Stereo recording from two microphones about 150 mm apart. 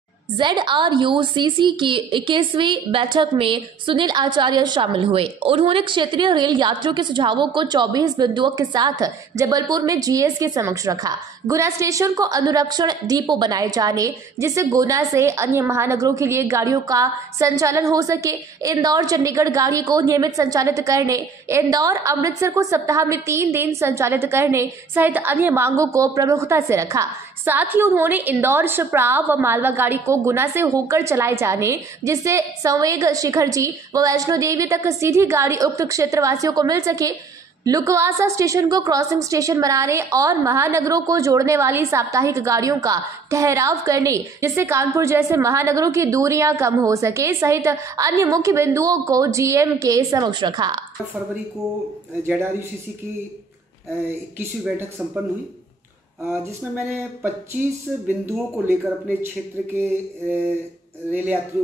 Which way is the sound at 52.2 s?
15° right (ahead or behind).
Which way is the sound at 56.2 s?
15° right (ahead or behind).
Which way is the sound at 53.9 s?
15° right (ahead or behind).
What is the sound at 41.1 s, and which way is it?
A woman's voice, 20° right (ahead or behind).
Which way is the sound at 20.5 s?
20° right (ahead or behind).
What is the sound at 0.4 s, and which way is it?
A woman's voice, 30° right (ahead or behind).